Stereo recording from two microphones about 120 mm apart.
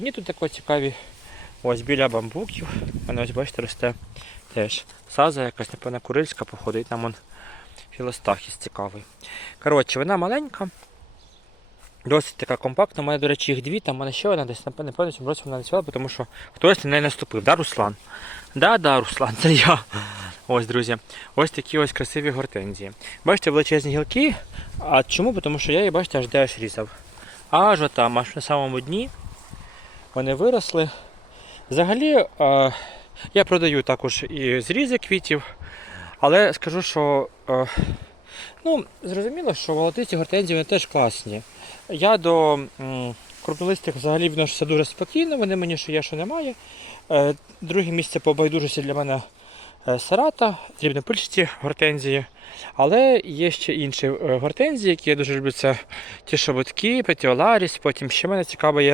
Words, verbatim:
Мені тут такі цікаві, ось біля бамбуків, вони ось бачите росте теж саза якась, напевно, курильська, походу, і там он філостахіс цікавий. Коротше, вона маленька, досить така компактна, у мене, до речі, їх дві, там у мене ще одна десь, напевно, в цьому році вона не цвіла, тому що хтось на неї наступив, да, Руслан? Да, да, Руслан, це я. Ось, друзі, ось такі ось красиві гортензії. Бачите, величезні гілки, а чому? Тому що я її, бачите, аж де аж різав. Аж отам, аж на самому дні вони виросли. Взагалі, е, я продаю також і зрізи квітів, але скажу, що, е, ну, зрозуміло, що волотисті гортензії вони теж класні. Я до м, крупнолистих взагалі відношуся дуже спокійно, вони мені що є, що немає. Е, друге місце по байдужості для мене е, Серата, дрібнопильчасті гортензії. Але є ще інші гортензії, які я дуже люблю. Це ті шовотки, петіоларіс, потім ще мене цікаво є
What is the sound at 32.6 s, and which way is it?
Speech, 40° left (ahead or behind).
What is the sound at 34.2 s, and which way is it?
Speech, 5° left (ahead or behind).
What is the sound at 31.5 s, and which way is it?
Speech, 90° left.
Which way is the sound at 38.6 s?
90° left.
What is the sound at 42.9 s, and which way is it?
Speech, 55° left (ahead or behind).